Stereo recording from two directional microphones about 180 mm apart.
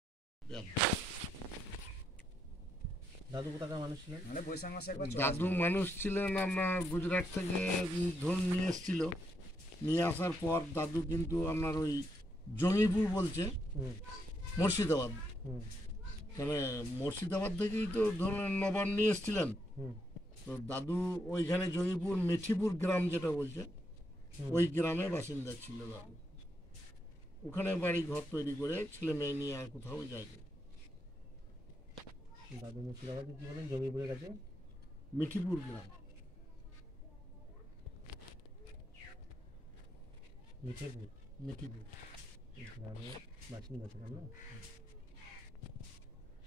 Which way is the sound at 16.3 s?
15° left (ahead or behind).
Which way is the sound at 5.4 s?
10° left (ahead or behind).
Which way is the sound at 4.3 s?
45° left (ahead or behind).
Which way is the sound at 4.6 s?
60° left (ahead or behind).